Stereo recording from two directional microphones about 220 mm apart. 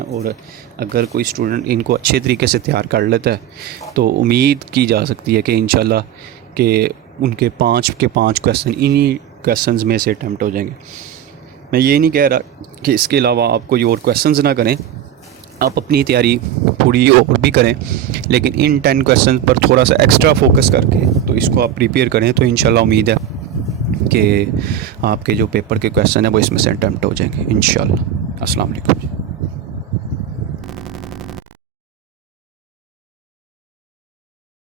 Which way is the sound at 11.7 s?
45° right (ahead or behind).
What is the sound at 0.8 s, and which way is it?
Speech, 45° right (ahead or behind).